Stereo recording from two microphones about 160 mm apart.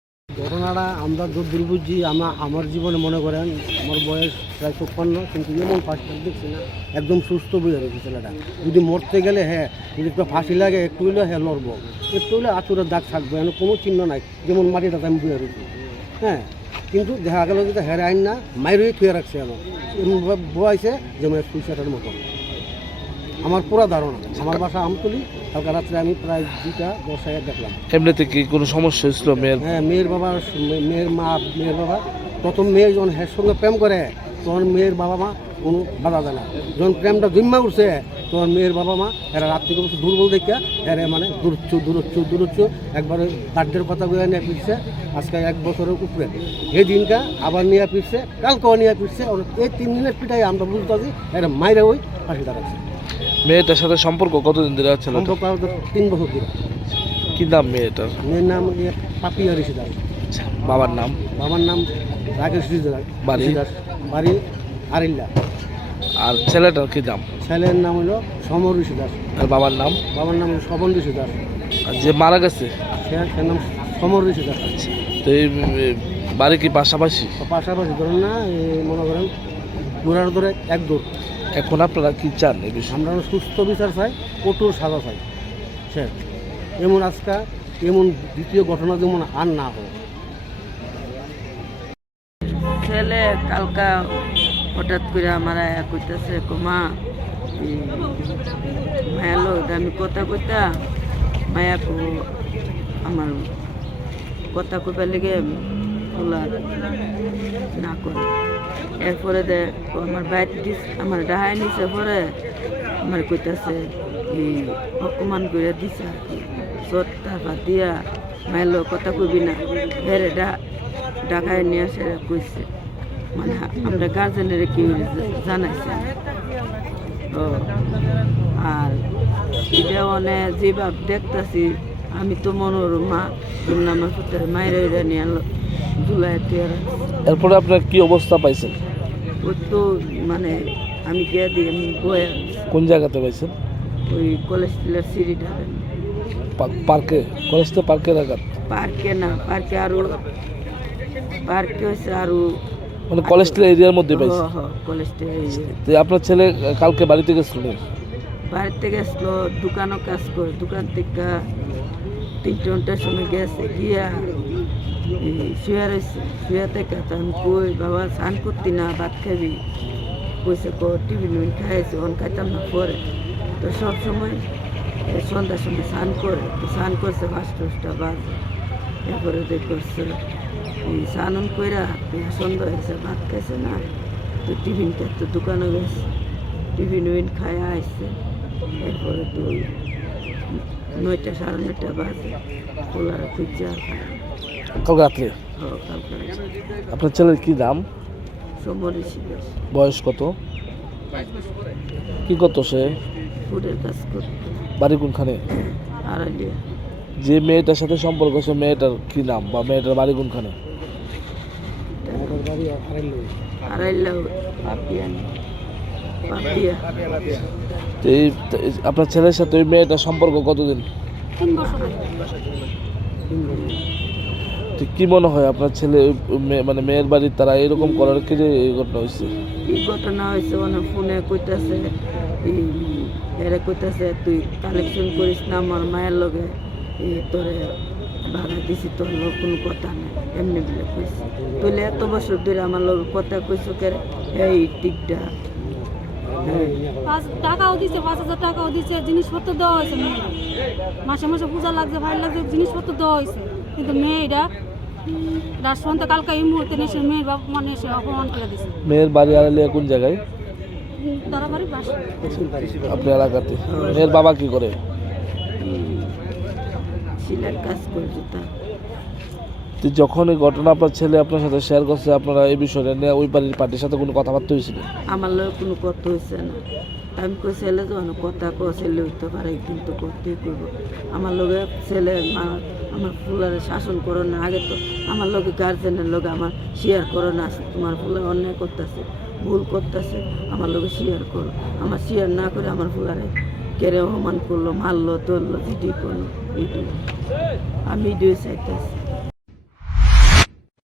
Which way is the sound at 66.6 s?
20° right (ahead or behind).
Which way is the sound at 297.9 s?
30° right (ahead or behind).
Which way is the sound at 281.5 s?
30° right (ahead or behind).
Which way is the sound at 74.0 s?
10° right (ahead or behind).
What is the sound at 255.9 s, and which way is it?
Speech, 50° right (ahead or behind).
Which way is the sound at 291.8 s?
30° right (ahead or behind).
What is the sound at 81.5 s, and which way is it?
Speech, 30° right (ahead or behind).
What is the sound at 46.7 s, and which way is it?
Speech, 10° right (ahead or behind).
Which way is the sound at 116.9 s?
25° right (ahead or behind).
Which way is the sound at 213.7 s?
20° right (ahead or behind).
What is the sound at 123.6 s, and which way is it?
Speech, 30° right (ahead or behind).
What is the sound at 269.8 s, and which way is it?
A man's voice, 20° right (ahead or behind).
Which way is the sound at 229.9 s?
20° right (ahead or behind).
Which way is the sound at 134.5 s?
25° right (ahead or behind).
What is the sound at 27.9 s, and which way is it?
Speech, 20° right (ahead or behind).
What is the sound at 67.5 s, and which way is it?
Speech, 10° right (ahead or behind).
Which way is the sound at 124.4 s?
20° right (ahead or behind).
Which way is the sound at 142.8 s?
25° right (ahead or behind).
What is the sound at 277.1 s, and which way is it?
A man's voice, 30° right (ahead or behind).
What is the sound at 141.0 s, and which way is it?
Speech, 20° right (ahead or behind).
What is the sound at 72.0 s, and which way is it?
Speech, 20° right (ahead or behind).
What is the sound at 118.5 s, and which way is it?
Speech, 30° right (ahead or behind).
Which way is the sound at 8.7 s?
10° right (ahead or behind).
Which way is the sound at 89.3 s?
10° right (ahead or behind).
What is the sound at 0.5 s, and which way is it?
Speech, 15° right (ahead or behind).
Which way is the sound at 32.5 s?
10° right (ahead or behind).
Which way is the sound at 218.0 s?
20° right (ahead or behind).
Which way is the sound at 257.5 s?
35° right (ahead or behind).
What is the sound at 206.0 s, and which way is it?
Vehicle, 25° right (ahead or behind).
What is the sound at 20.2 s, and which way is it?
Speech, 15° right (ahead or behind).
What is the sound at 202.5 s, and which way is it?
Speech, 30° right (ahead or behind).